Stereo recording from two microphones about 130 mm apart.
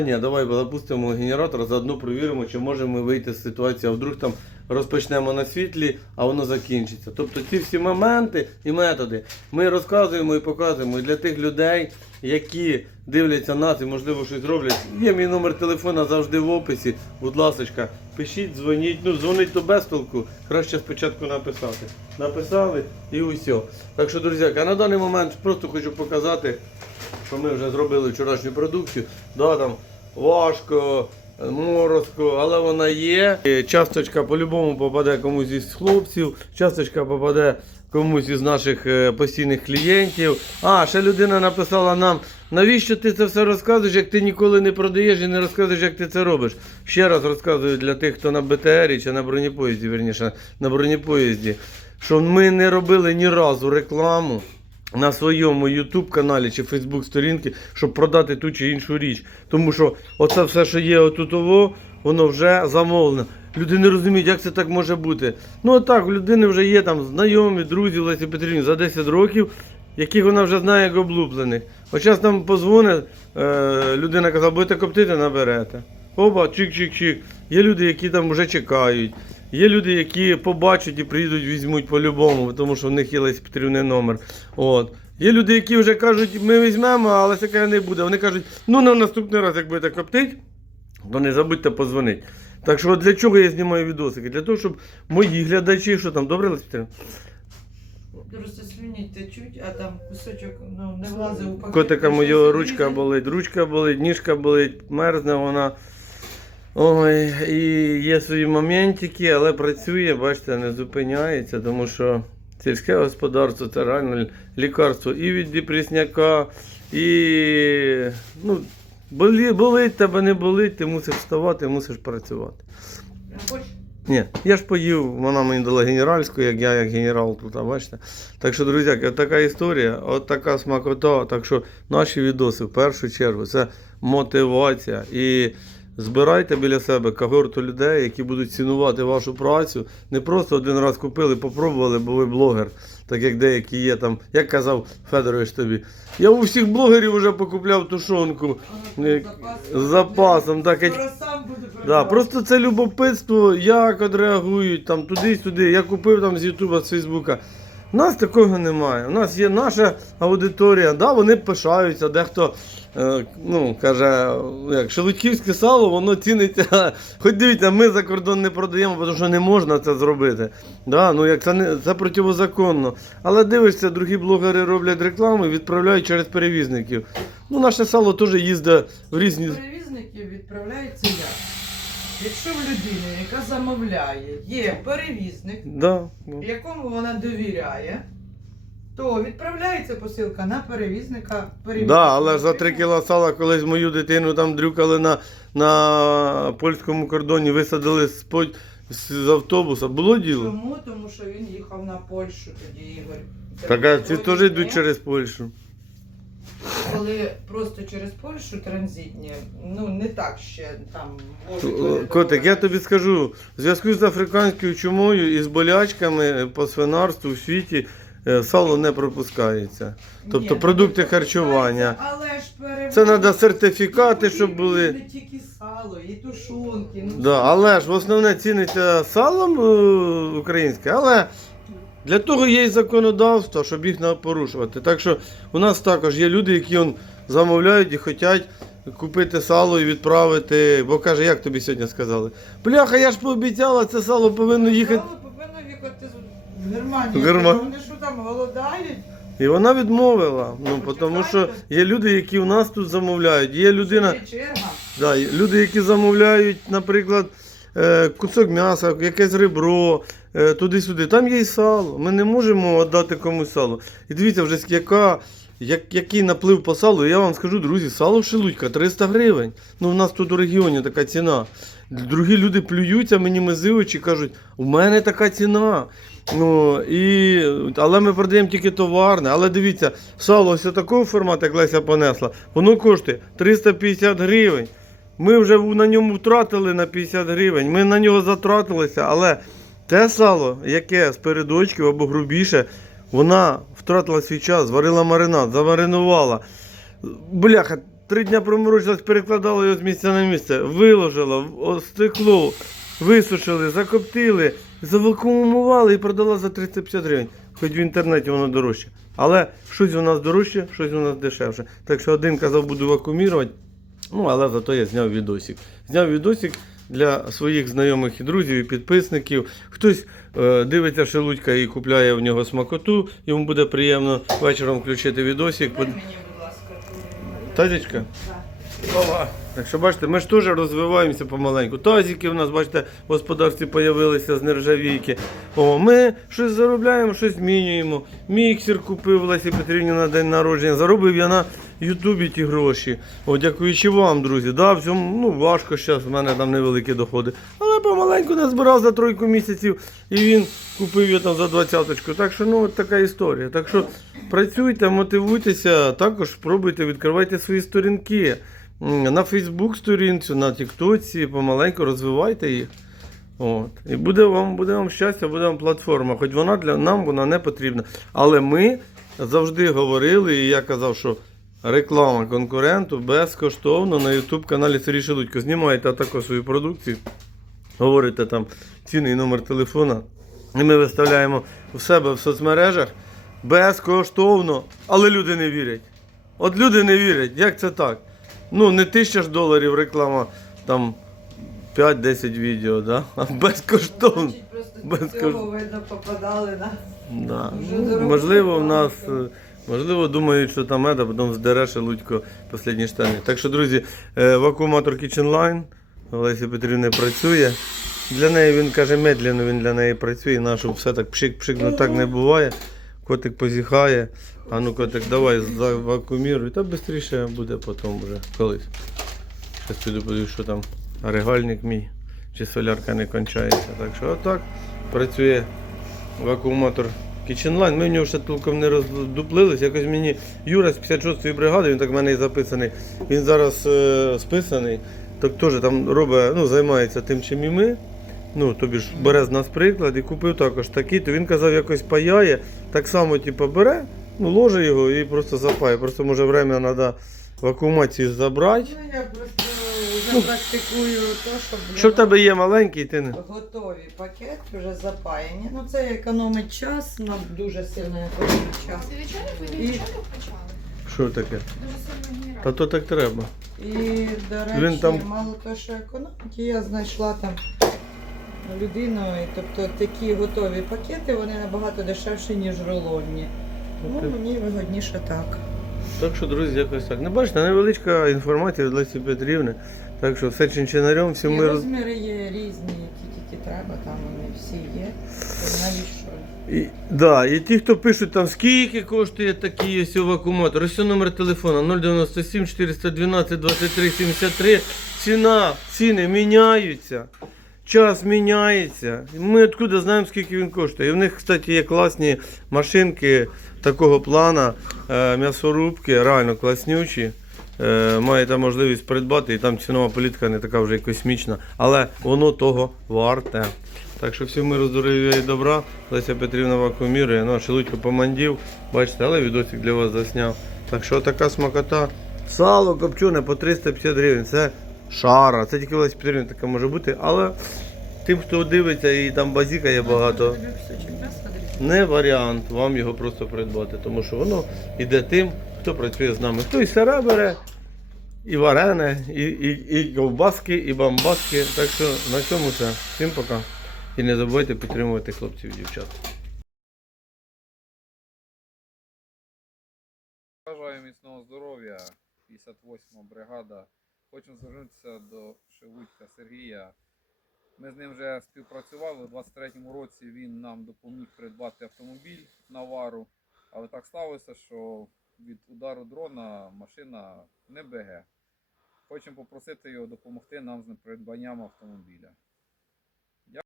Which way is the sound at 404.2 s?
10° right (ahead or behind).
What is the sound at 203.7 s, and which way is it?
A man's voice, 15° right (ahead or behind).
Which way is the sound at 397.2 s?
25° right (ahead or behind).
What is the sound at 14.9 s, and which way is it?
A man's voice, 20° left (ahead or behind).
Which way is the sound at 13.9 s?
10° left (ahead or behind).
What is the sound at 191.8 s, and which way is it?
A man's voice, 35° right (ahead or behind).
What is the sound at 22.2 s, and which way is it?
Speech, 15° left (ahead or behind).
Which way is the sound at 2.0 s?
10° left (ahead or behind).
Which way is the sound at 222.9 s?
30° right (ahead or behind).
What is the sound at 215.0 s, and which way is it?
Speech, 30° right (ahead or behind).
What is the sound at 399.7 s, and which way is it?
A man's voice, centre (ahead or behind).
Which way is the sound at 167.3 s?
25° right (ahead or behind).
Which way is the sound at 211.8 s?
25° right (ahead or behind).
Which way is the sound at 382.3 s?
35° right (ahead or behind).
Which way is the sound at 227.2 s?
30° right (ahead or behind).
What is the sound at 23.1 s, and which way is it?
A man's voice, 25° left (ahead or behind).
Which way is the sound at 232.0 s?
45° right (ahead or behind).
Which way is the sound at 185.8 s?
15° right (ahead or behind).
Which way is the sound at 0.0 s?
20° left (ahead or behind).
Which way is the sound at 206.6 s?
25° right (ahead or behind).